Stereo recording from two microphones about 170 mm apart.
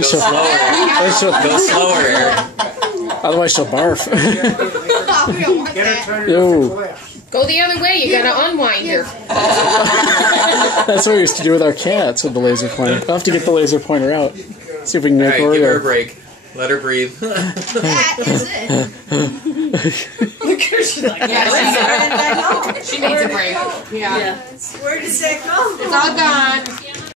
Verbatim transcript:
So slower. Go slower, Eric. Otherwise she'll barf. Yo. Go the other way. You gotta unwind her. That's what we used to do with our cats with the laser pointer. I'll have to get the laser pointer out. See if we can make Oreo. All right, give her a break. Let her breathe. That is it. Look at her. She's like, yeah, she, she needs a break. Yeah. yeah. Where does that go? It's all gone.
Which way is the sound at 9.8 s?
30° left (ahead or behind).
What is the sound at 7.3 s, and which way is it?
A woman's voice, 55° left (ahead or behind).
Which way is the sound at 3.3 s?
25° left (ahead or behind).